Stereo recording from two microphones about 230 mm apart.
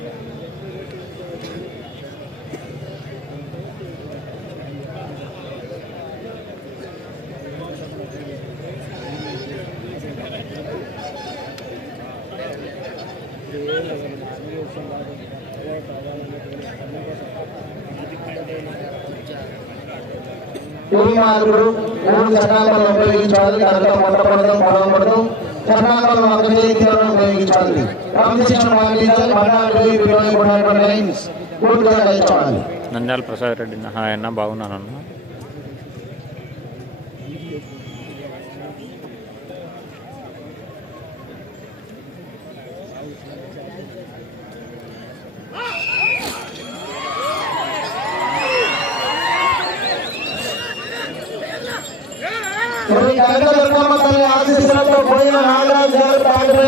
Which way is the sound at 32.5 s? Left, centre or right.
Centre.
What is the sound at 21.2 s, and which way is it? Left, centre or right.
A man's voice, left.